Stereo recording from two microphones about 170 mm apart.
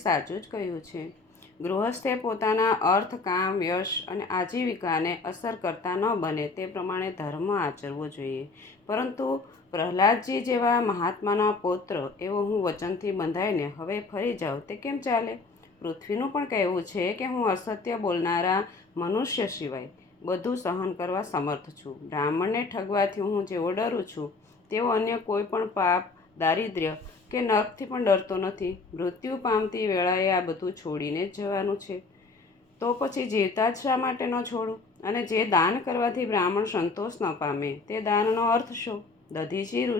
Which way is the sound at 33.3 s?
20° left (ahead or behind).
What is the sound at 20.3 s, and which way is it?
Speech, 15° left (ahead or behind).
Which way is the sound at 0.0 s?
20° left (ahead or behind).